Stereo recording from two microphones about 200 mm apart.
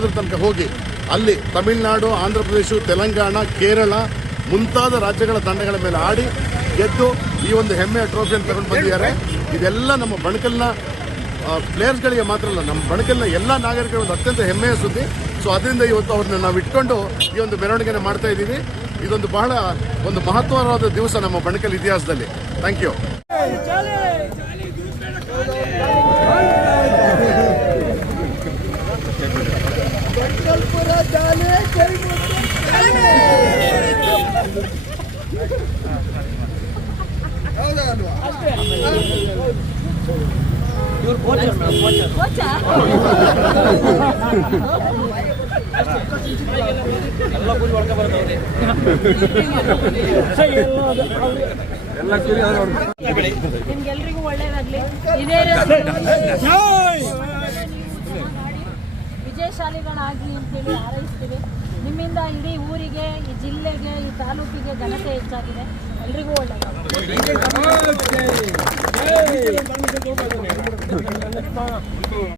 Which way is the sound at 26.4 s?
45° left (ahead or behind).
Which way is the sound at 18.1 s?
Centre (ahead or behind).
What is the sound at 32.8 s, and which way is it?
Vehicle, 45° left (ahead or behind).